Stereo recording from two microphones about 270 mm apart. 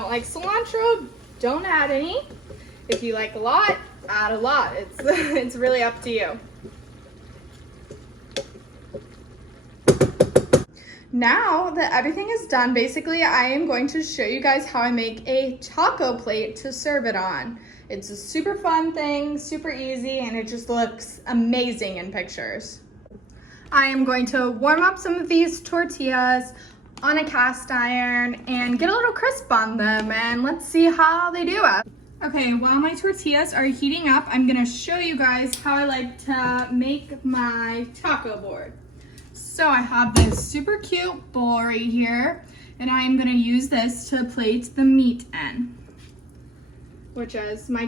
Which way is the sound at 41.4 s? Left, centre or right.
Left.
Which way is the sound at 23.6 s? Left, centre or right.
Centre.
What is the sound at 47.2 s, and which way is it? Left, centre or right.
A woman's voice, left.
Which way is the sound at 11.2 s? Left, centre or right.
Centre.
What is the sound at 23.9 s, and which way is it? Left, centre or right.
A woman's voice, centre.